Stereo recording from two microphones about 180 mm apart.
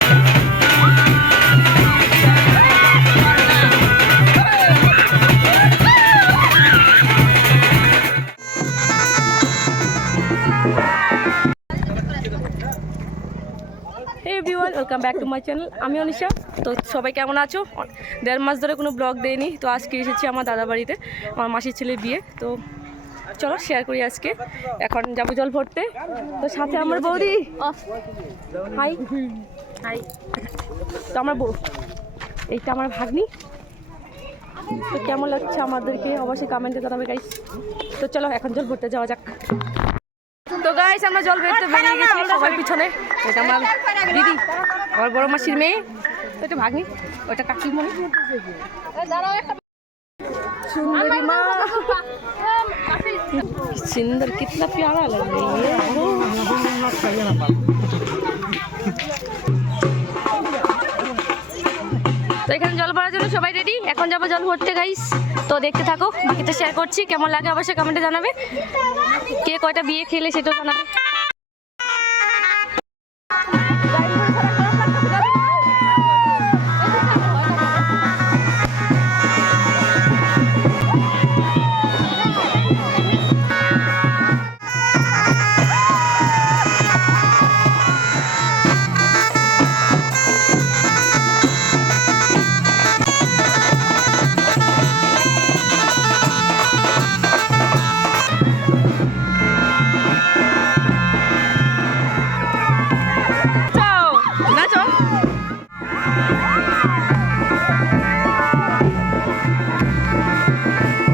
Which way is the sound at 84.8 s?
20° left (ahead or behind).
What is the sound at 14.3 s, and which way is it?
Speech, 10° left (ahead or behind).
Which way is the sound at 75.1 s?
5° left (ahead or behind).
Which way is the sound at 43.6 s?
50° left (ahead or behind).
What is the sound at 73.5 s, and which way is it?
Music, 10° left (ahead or behind).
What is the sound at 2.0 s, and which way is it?
Music, 55° left (ahead or behind).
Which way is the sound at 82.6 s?
30° left (ahead or behind).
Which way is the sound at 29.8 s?
10° right (ahead or behind).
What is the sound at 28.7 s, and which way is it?
Speech, 15° left (ahead or behind).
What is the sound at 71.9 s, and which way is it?
Music, 20° left (ahead or behind).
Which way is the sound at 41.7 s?
15° left (ahead or behind).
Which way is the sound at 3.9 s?
55° left (ahead or behind).